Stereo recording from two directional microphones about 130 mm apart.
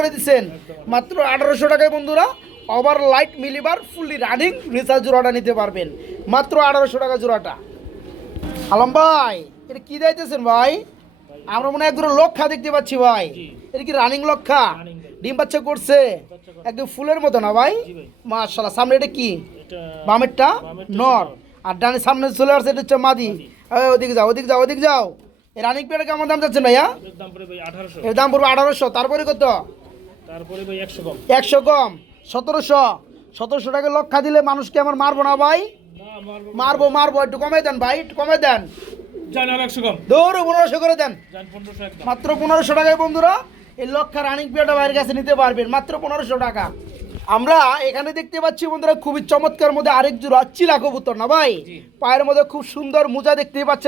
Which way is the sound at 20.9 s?
10° left (ahead or behind).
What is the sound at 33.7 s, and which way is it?
Speech, centre (ahead or behind).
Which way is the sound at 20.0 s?
5° left (ahead or behind).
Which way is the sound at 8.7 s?
Centre (ahead or behind).